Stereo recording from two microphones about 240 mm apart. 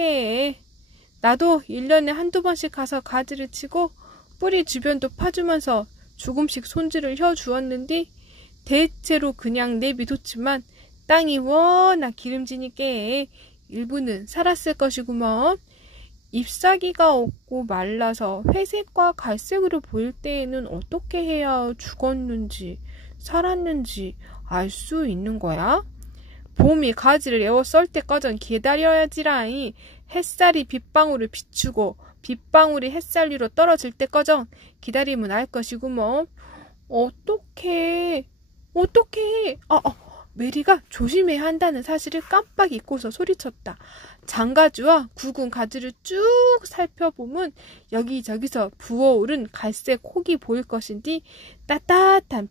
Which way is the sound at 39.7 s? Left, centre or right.
Right.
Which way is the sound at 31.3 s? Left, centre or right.
Right.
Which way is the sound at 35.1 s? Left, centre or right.
Right.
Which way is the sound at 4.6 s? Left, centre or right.
Right.